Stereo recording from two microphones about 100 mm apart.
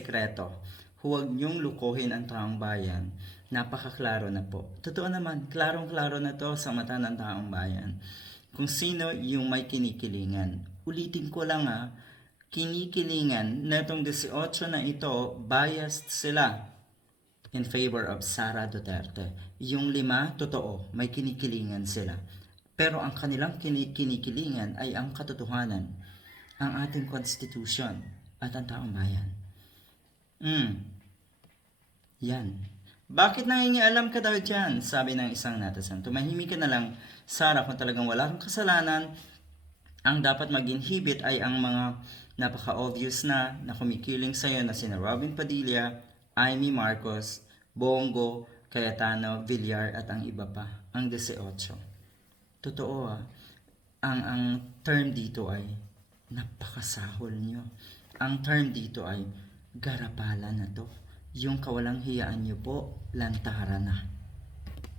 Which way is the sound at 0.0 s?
40° right (ahead or behind).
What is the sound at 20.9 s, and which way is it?
Speech, 40° right (ahead or behind).